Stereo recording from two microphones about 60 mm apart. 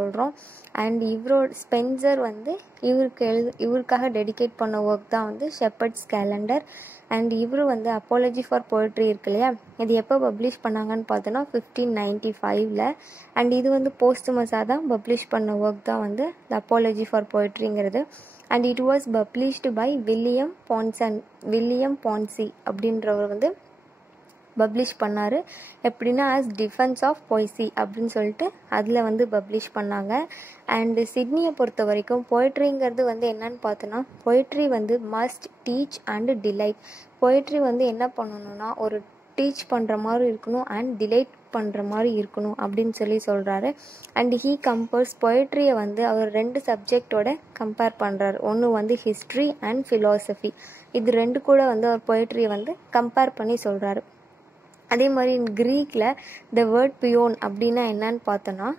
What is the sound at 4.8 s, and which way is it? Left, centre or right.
Speech, centre.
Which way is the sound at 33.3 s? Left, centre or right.
Right.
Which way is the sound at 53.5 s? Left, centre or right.
Right.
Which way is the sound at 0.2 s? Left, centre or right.
Right.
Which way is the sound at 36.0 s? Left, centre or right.
Right.